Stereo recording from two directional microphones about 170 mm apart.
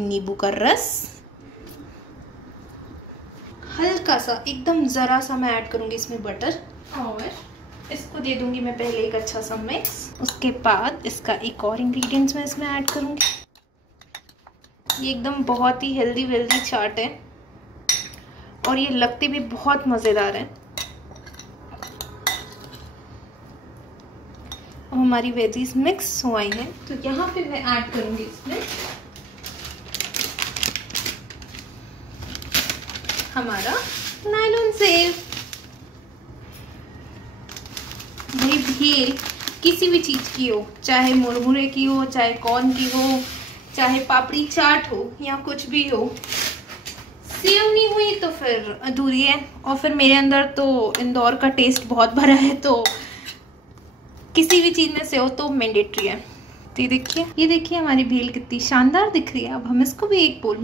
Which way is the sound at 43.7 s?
35° left (ahead or behind).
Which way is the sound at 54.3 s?
35° left (ahead or behind).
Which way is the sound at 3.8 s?
55° left (ahead or behind).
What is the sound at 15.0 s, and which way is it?
A woman's voice, 50° left (ahead or behind).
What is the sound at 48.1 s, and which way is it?
A woman's voice, 45° left (ahead or behind).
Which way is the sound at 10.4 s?
45° left (ahead or behind).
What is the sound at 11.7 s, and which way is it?
Dishes, 40° left (ahead or behind).